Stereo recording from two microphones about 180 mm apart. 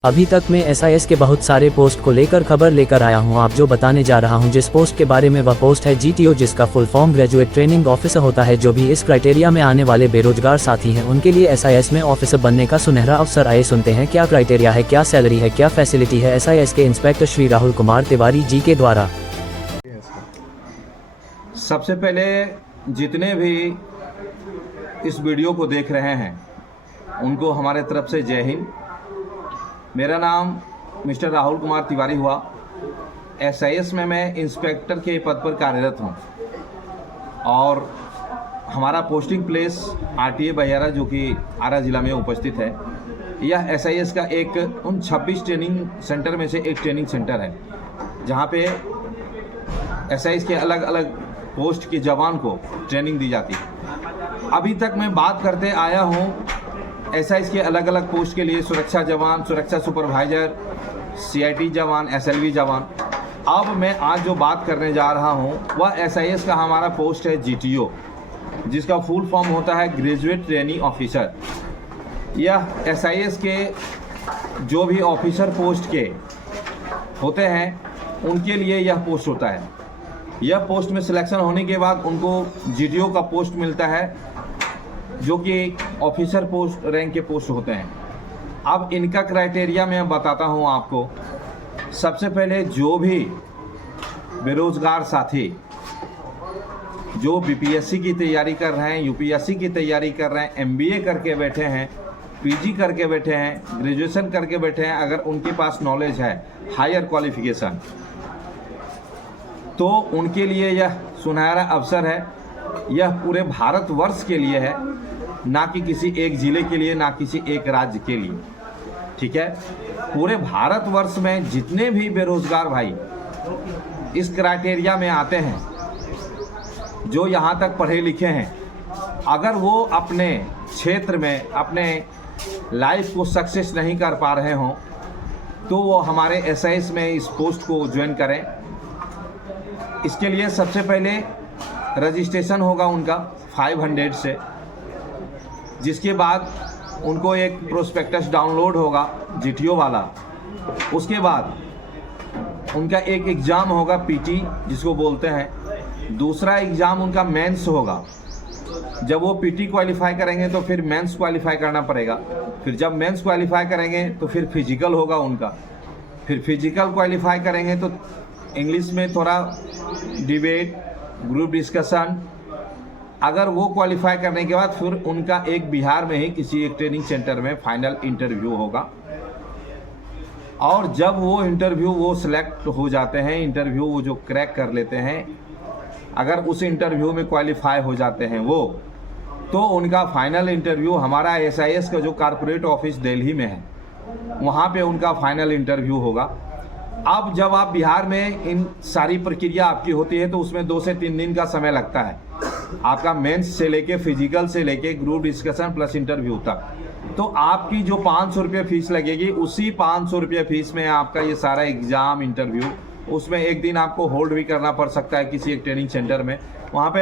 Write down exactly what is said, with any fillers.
अभी तक मैं एस आई एस के बहुत सारे पोस्ट को लेकर खबर लेकर आया हूं। आप जो बताने जा रहा हूं जिस पोस्ट के बारे में, वह पोस्ट है जी टी ओ, जिसका full form graduate training officer होता है। जो भी इस क्राइटेरिया में आने वाले बेरोजगार साथी हैं उनके लिए एस आई एस में ऑफिसर बनने का सुनहरा अवसर। आए सुनते हैं क्या क्राइटेरिया है, क्या सैलरी है, क्या फैसिलिटी है एस आई एस के इंस्पेक्टर श्री राहुल कुमार तिवारी जी के द्वारा। सबसे पहले जितने भी इस वीडियो को देख रहे हैं उनको हमारे तरफ से जय हिंद। मेरा नाम मिस्टर राहुल कुमार तिवारी हुआ। एस आई एस में मैं इंस्पेक्टर के पद पर कार्यरत हूं और हमारा posting place R T A Bahiyara जो कि आरा ज़िला में उपस्थित है। यह एस आई एस का एक उन छब्बीस ट्रेनिंग सेंटर में से एक ट्रेनिंग सेंटर है जहां पे एस आई एस के अलग अलग पोस्ट के जवान को ट्रेनिंग दी जाती है। अभी तक मैं बात करते आया हूं एस आई एस के अलग अलग पोस्ट के लिए, सुरक्षा जवान, सुरक्षा सुपरवाइजर, सी आई टी जवान, एस एल वी जवान। अब मैं आज जो बात करने जा रहा हूं वह एस आई एस का हमारा पोस्ट है जी टी ओ, जिसका फुल फॉर्म होता है ग्रेजुएट ट्रेनिंग ऑफिसर। यह एस आई एस के जो भी ऑफिसर पोस्ट के होते हैं उनके लिए यह पोस्ट होता है। यह पोस्ट में सिलेक्शन होने के बाद उनको जी टी ओ का पोस्ट मिलता है जो कि ऑफिसर पोस्ट रैंक के पोस्ट होते हैं। अब इनका क्राइटेरिया मैं बताता हूं आपको। सबसे पहले जो भी बेरोजगार साथी जो बी पी एस सी की तैयारी कर रहे हैं, यू पी एस सी की तैयारी कर रहे हैं, एम बी ए करके बैठे हैं, पी जी करके बैठे हैं, ग्रेजुएशन करके बैठे हैं, अगर उनके पास नॉलेज है, हायर क्वालिफिकेशन, तो उनके लिए यह सुनहरा अवसर है। यह पूरे भारतवर्ष के लिए है, ना कि किसी एक ज़िले के लिए, ना किसी एक राज्य के लिए। ठीक है, पूरे भारतवर्ष में जितने भी बेरोजगार भाई इस क्राइटेरिया में आते हैं, जो यहाँ तक पढ़े लिखे हैं, अगर वो अपने क्षेत्र में अपने लाइफ को सक्सेस नहीं कर पा रहे हों तो वो हमारे एस आई एस में इस पोस्ट को ज्वाइन करें। इसके लिए सबसे पहले रजिस्ट्रेशन होगा उनका फाइव हंड्रेड से, जिसके बाद उनको एक प्रोस्पेक्टस डाउनलोड होगा जी टी ओ वाला। उसके बाद उनका एक एग्ज़ाम होगा पी टी जिसको बोलते हैं। दूसरा एग्ज़ाम उनका मेंस होगा। जब वो पी टी क्वालिफाई करेंगे तो फिर मेंस क्वालिफाई करना पड़ेगा। फिर जब मेंस क्वालिफाई करेंगे तो फिर फिजिकल होगा उनका। फिर फिजिकल क्वालिफाई करेंगे तो इंग्लिश में थोड़ा डिबेट, ग्रुप डिस्कशन, अगर वो क्वालिफाई करने के बाद फिर उनका एक बिहार में ही किसी एक ट्रेनिंग सेंटर में फाइनल इंटरव्यू होगा। और जब वो इंटरव्यू वो सिलेक्ट हो जाते हैं, इंटरव्यू वो जो क्रैक कर लेते हैं, अगर उस इंटरव्यू में क्वालिफाई हो जाते हैं वो, तो उनका फाइनल इंटरव्यू हमारा एस आई एस का जो कॉर्पोरेट ऑफिस दिल्ली में है वहाँ पे उनका फाइनल इंटरव्यू होगा। अब जब आप बिहार में इन सारी प्रक्रिया आपकी होती है तो उसमें दो से तीन दिन का समय लगता है, आपका मेंस से लेके फिजिकल से लेके ग्रुप डिस्कशन प्लस इंटरव्यू तक। तो आपकी जो पाँच सौ रुपये फीस लगेगी, उसी पाँच सौ रुपये फीस में आपका ये सारा एग्ज़ाम, इंटरव्यू, उसमें एक दिन आपको होल्ड भी करना पड़ सकता है किसी एक ट्रेनिंग सेंटर में। वहाँ पे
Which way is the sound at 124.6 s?
85° left.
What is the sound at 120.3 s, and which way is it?
A man's voice, 80° left.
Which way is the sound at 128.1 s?
20° left (ahead or behind).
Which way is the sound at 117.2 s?
75° left (ahead or behind).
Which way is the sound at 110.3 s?
80° left.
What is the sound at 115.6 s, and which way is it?
Speech, 80° left.